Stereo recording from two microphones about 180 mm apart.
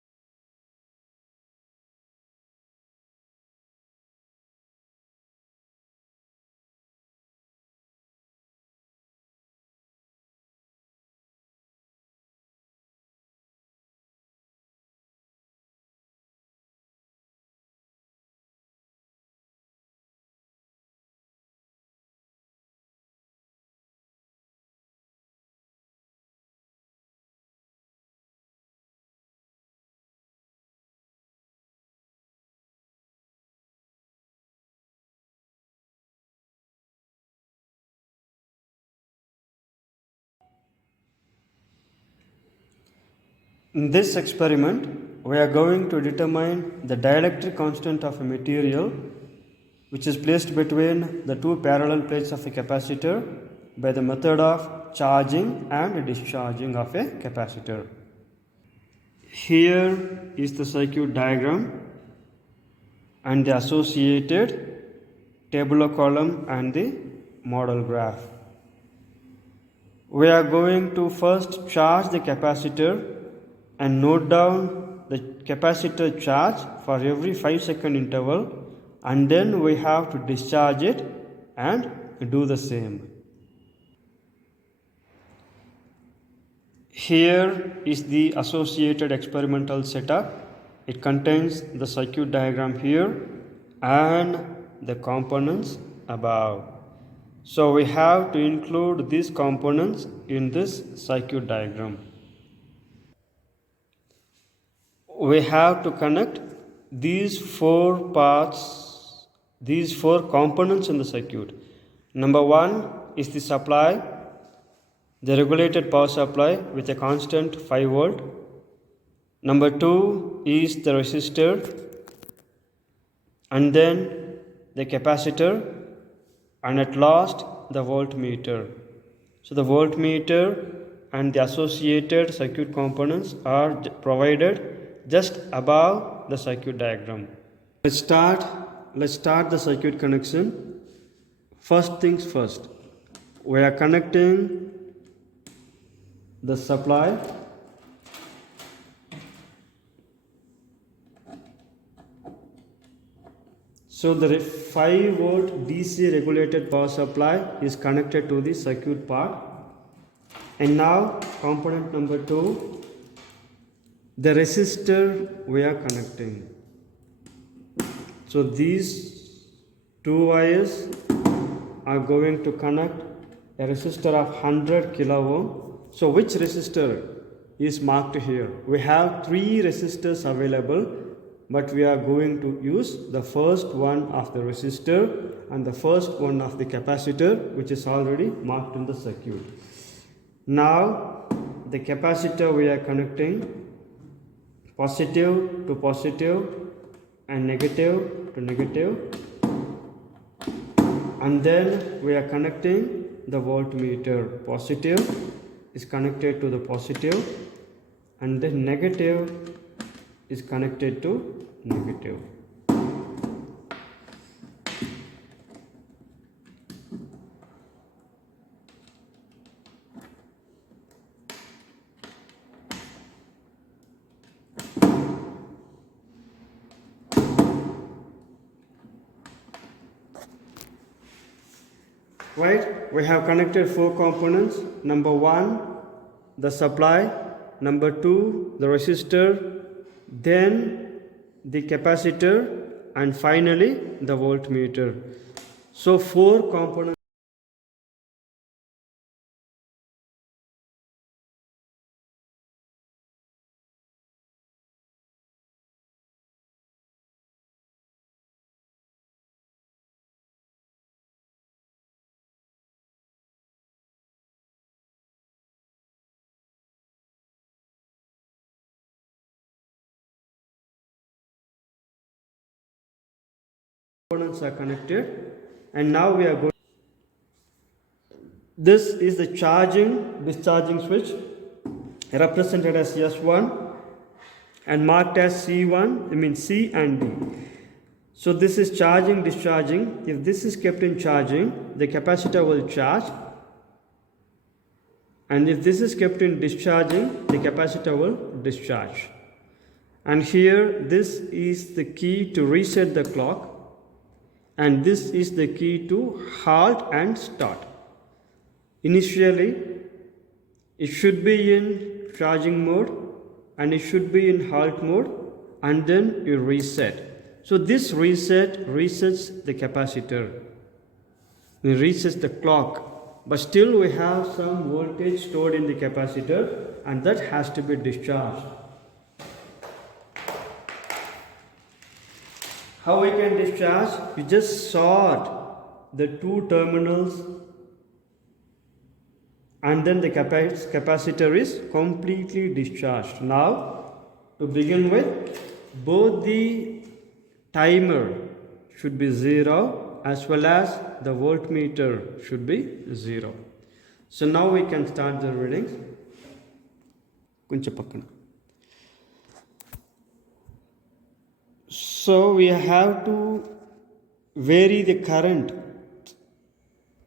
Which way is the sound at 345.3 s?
Centre (ahead or behind).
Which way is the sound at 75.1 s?
10° left (ahead or behind).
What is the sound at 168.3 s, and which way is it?
A man's voice, 65° right (ahead or behind).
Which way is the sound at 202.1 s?
65° right (ahead or behind).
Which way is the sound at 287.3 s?
70° right (ahead or behind).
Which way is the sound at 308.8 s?
65° right (ahead or behind).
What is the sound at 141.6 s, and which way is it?
A man's voice, 65° right (ahead or behind).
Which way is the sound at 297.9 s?
70° right (ahead or behind).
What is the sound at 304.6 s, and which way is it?
A man's voice, 70° right (ahead or behind).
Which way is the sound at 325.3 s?
70° right (ahead or behind).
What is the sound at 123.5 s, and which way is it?
A man's voice, centre (ahead or behind).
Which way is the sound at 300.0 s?
75° right (ahead or behind).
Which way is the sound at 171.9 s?
65° right (ahead or behind).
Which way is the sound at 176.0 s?
65° right (ahead or behind).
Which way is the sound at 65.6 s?
5° left (ahead or behind).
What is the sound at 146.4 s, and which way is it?
Speech, 65° right (ahead or behind).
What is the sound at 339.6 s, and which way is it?
Mantra, 65° right (ahead or behind).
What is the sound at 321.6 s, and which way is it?
Speech, 70° right (ahead or behind).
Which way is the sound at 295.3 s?
70° right (ahead or behind).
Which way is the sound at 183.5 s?
70° right (ahead or behind).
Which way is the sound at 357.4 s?
55° right (ahead or behind).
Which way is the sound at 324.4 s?
85° right.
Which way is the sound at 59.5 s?
5° left (ahead or behind).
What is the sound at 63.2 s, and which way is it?
Speech, 5° left (ahead or behind).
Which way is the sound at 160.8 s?
65° right (ahead or behind).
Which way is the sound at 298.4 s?
70° right (ahead or behind).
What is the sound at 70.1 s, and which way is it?
Speech, 10° left (ahead or behind).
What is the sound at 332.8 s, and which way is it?
A man's voice, 65° right (ahead or behind).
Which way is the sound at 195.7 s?
60° right (ahead or behind).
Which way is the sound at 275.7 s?
65° right (ahead or behind).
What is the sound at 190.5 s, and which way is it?
A man's voice, 65° right (ahead or behind).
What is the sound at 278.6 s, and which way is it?
A man's voice, 65° right (ahead or behind).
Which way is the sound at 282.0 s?
70° right (ahead or behind).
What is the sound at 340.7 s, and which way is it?
Speech, 65° right (ahead or behind).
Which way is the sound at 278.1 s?
60° right (ahead or behind).